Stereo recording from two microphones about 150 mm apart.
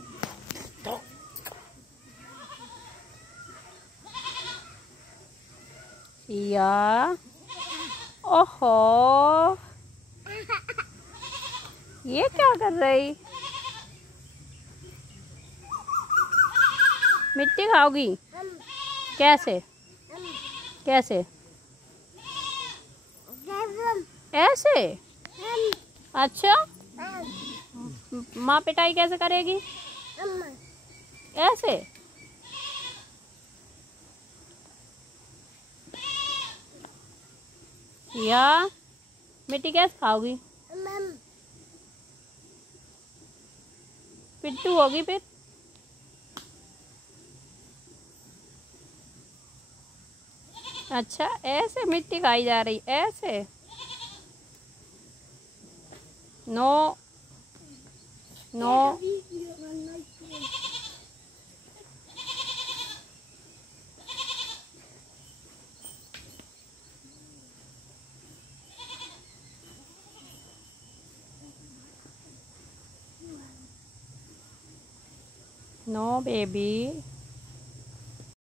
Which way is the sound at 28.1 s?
5° right (ahead or behind).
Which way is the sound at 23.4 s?
5° right (ahead or behind).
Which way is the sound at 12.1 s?
10° left (ahead or behind).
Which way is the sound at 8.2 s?
5° left (ahead or behind).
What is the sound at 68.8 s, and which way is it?
Goat, 40° left (ahead or behind).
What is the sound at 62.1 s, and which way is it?
Goat, 40° left (ahead or behind).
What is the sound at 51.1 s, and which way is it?
Speech, 10° right (ahead or behind).